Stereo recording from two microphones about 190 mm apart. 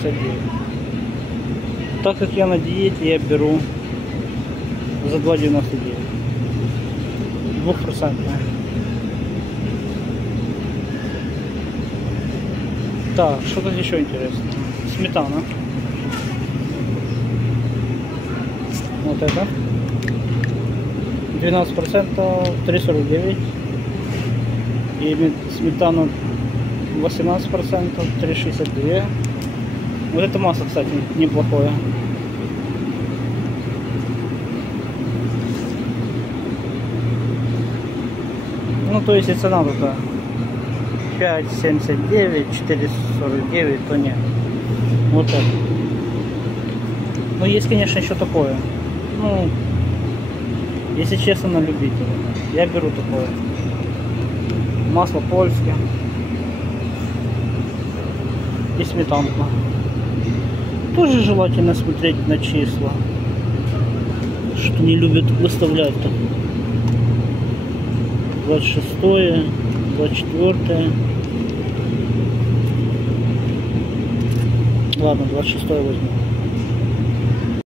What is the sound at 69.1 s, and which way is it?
Speech, 40° right (ahead or behind).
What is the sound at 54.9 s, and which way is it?
Speech, 15° right (ahead or behind).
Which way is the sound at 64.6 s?
45° right (ahead or behind).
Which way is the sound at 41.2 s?
20° right (ahead or behind).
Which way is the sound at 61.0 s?
35° right (ahead or behind).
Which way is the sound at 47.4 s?
15° right (ahead or behind).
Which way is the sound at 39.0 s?
15° right (ahead or behind).